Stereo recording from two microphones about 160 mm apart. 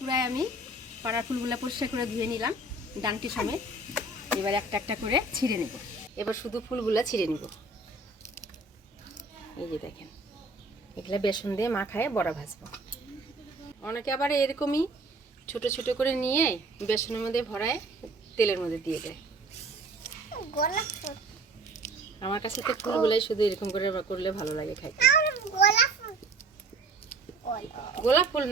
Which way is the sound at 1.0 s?
20° right (ahead or behind).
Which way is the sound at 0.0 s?
25° right (ahead or behind).